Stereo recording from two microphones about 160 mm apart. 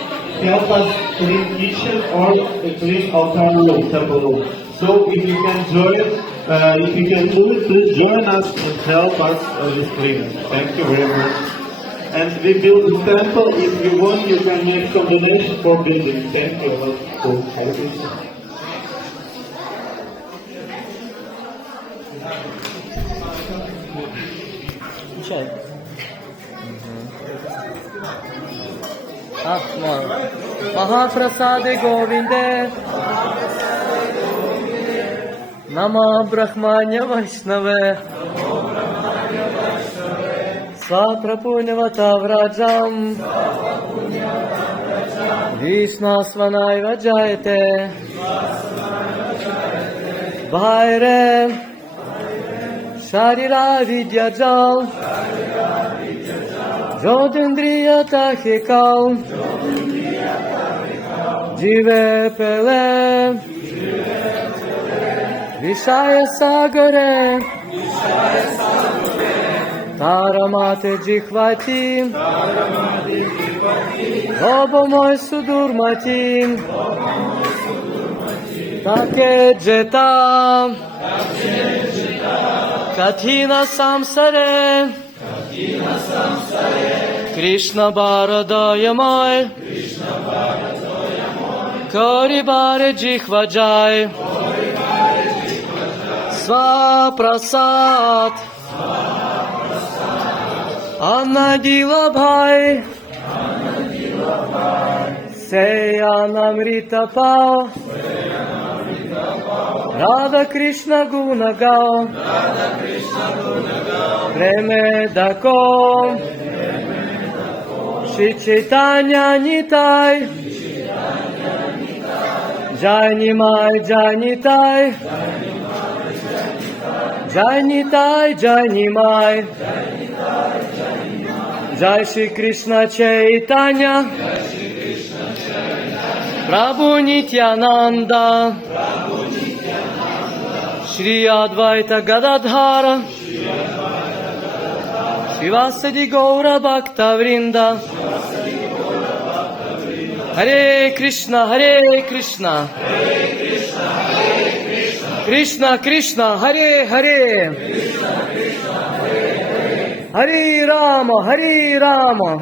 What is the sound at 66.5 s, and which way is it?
Mantra, 10° left (ahead or behind).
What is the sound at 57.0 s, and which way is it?
Speech, 20° left (ahead or behind).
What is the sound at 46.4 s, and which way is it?
Mantra, 15° left (ahead or behind).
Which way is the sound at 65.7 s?
20° left (ahead or behind).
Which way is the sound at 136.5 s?
5° right (ahead or behind).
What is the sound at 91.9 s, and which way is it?
Mantra, centre (ahead or behind).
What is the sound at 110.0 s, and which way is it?
A man's voice, 15° left (ahead or behind).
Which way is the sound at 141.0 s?
10° right (ahead or behind).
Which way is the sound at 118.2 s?
10° left (ahead or behind).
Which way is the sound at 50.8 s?
Centre (ahead or behind).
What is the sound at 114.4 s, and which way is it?
A man's voice, 10° left (ahead or behind).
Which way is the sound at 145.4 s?
10° right (ahead or behind).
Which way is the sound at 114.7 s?
5° left (ahead or behind).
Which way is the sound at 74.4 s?
15° left (ahead or behind).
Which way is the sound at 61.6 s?
15° left (ahead or behind).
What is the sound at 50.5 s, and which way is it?
Speech, 20° left (ahead or behind).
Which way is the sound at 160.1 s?
15° left (ahead or behind).